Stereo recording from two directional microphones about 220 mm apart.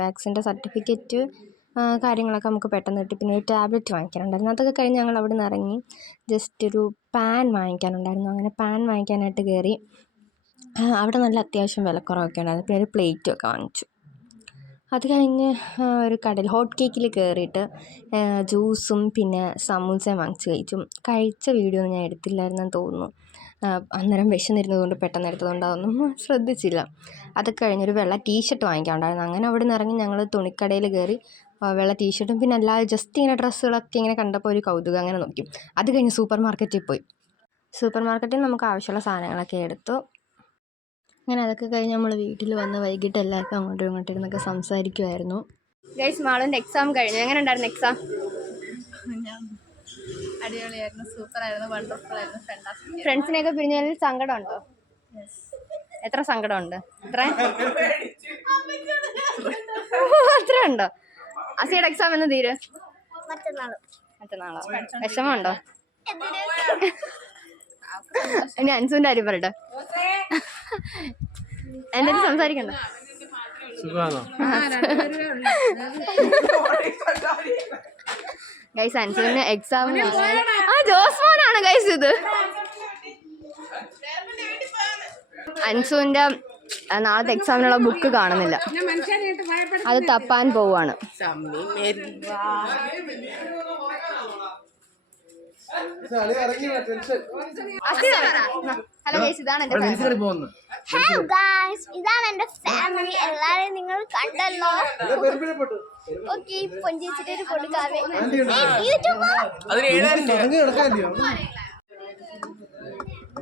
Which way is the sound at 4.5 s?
40° left (ahead or behind).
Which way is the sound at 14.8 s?
35° left (ahead or behind).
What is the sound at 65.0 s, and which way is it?
A woman's voice, 5° right (ahead or behind).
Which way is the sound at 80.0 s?
20° right (ahead or behind).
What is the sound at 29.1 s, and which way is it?
A woman's voice, 20° left (ahead or behind).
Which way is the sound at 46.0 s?
5° right (ahead or behind).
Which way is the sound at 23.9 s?
40° left (ahead or behind).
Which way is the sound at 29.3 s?
35° left (ahead or behind).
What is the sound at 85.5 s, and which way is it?
A woman's voice, centre (ahead or behind).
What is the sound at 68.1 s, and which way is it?
A woman's voice, 5° right (ahead or behind).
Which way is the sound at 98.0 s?
50° left (ahead or behind).